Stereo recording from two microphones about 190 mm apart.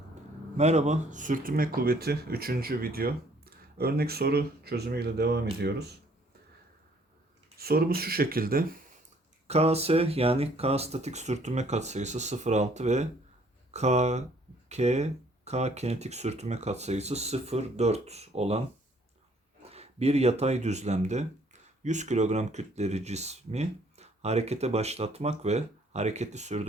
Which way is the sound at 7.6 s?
55° right (ahead or behind).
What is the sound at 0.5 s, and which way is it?
Speech, 35° right (ahead or behind).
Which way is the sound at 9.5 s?
35° right (ahead or behind).